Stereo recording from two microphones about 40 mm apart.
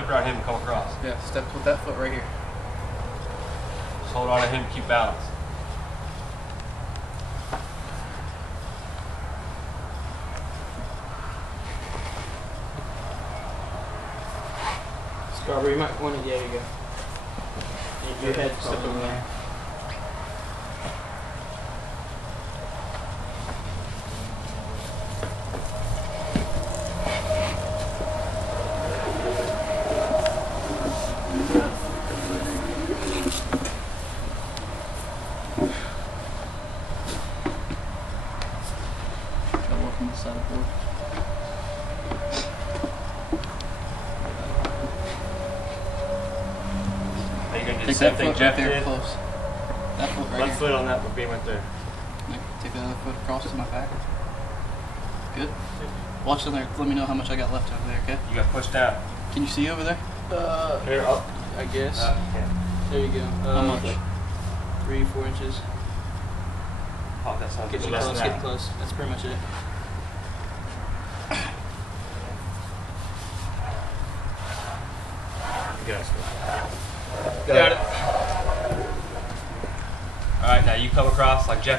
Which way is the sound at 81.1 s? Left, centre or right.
Centre.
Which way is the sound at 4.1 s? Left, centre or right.
Centre.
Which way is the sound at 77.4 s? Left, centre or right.
Centre.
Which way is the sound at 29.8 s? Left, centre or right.
Centre.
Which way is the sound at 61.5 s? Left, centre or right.
Centre.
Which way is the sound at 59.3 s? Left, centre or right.
Centre.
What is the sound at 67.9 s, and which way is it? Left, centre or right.
Speech, centre.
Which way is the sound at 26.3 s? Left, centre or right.
Centre.